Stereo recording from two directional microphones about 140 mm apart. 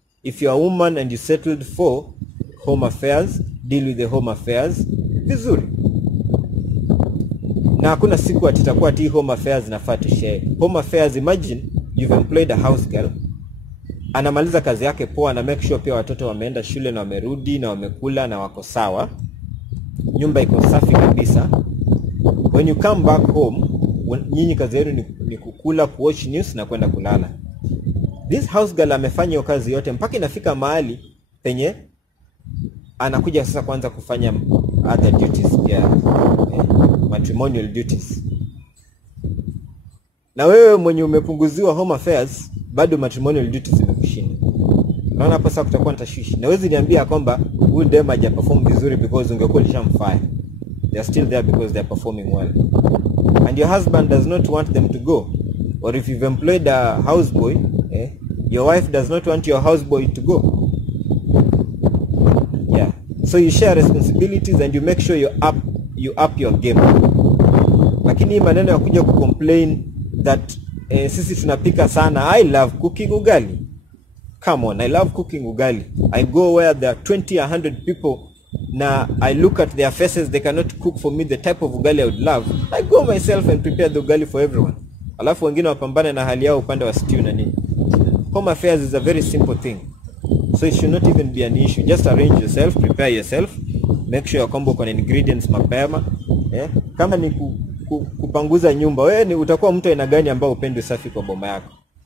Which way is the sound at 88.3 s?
5° right (ahead or behind).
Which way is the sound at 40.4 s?
20° right (ahead or behind).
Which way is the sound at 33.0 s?
20° right (ahead or behind).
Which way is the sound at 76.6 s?
15° right (ahead or behind).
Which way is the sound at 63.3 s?
20° right (ahead or behind).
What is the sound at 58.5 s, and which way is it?
Speech, 25° right (ahead or behind).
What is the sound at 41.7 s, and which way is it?
Speech, centre (ahead or behind).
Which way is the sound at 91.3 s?
15° right (ahead or behind).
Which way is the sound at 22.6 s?
25° right (ahead or behind).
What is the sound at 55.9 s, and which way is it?
Speech, 25° right (ahead or behind).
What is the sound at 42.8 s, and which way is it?
Speech, 25° right (ahead or behind).